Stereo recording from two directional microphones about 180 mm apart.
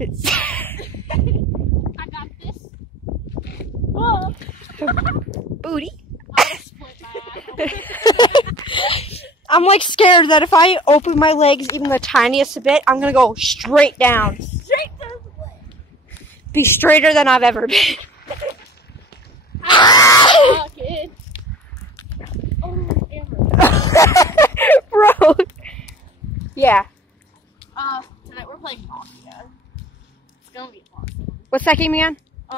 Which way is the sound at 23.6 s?
15° left (ahead or behind).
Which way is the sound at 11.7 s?
15° left (ahead or behind).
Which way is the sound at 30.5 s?
25° left (ahead or behind).